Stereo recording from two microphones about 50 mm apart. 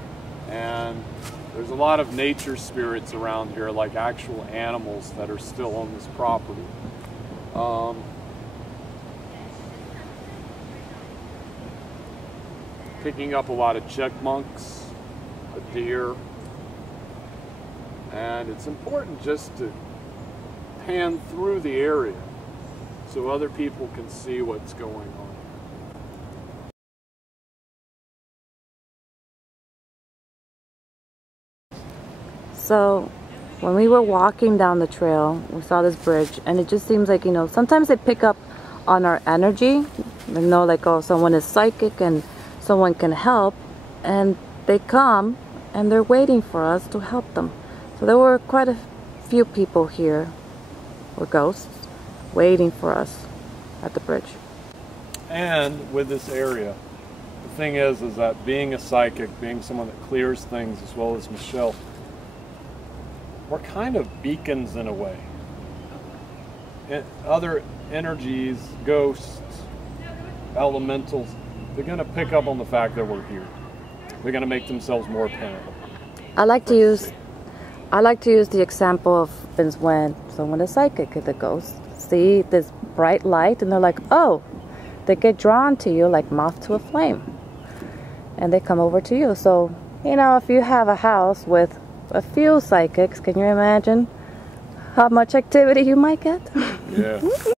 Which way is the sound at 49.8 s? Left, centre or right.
Left.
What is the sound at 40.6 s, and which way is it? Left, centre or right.
A woman's voice, centre.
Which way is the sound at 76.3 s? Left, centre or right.
Centre.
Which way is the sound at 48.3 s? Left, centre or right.
Left.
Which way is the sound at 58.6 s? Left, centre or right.
Centre.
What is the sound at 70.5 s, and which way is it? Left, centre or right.
A woman's voice, centre.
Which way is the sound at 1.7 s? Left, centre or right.
Centre.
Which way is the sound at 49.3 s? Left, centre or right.
Centre.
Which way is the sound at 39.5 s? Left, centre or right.
Centre.